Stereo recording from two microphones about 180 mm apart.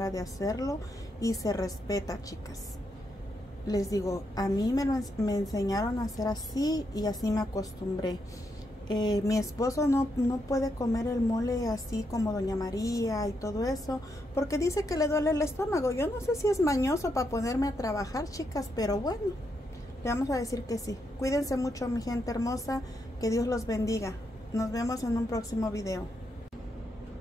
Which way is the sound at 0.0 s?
20° left (ahead or behind).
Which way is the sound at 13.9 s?
15° left (ahead or behind).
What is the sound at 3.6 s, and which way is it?
A woman's voice, 20° left (ahead or behind).